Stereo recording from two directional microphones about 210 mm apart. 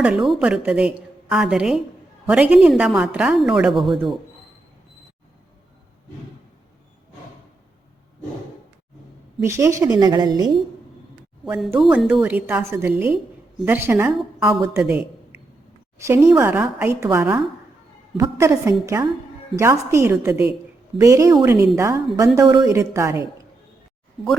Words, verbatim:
ನೋಡಲು ಬರುತ್ತದೆ, ಆದರೆ ಹೊರಗಿನಿಂದ ಮಾತ್ರ ನೋಡಬಹುದು. ವಿಶೇಷ ದಿನಗಳಲ್ಲಿ ಒಂದು ಒಂದೂವರೆ ತಾಸದಲ್ಲಿ ದರ್ಶನ ಆಗುತ್ತದೆ. ಶನಿವಾರ ಐತವಾರ ಭಕ್ತರ ಸಂಖ್ಯೆ ಜಾಸ್ತಿ ಇರುತ್ತದೆ. ಬೇರೆ ಊರಿನಿಂದ ಬಂದವರು ಇರುತ್ತಾರೆ. ಗುರು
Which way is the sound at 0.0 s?
Centre (ahead or behind).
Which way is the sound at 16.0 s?
15° right (ahead or behind).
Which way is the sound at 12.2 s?
5° right (ahead or behind).